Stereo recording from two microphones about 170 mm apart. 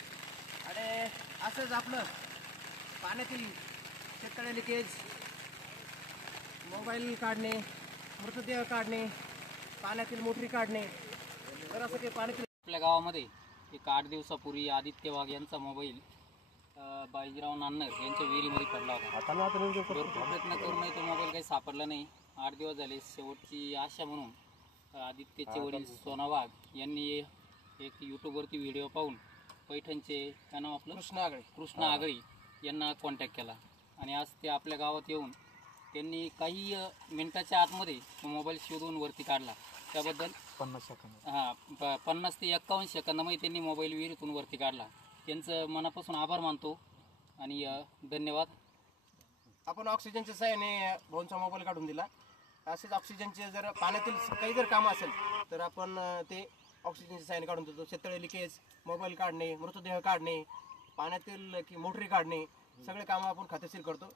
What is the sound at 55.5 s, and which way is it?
Speech, 15° right (ahead or behind).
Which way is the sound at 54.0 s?
35° right (ahead or behind).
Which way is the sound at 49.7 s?
20° right (ahead or behind).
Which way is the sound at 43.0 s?
20° right (ahead or behind).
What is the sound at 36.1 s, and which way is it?
Speech, 15° right (ahead or behind).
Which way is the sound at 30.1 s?
10° right (ahead or behind).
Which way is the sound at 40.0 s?
25° left (ahead or behind).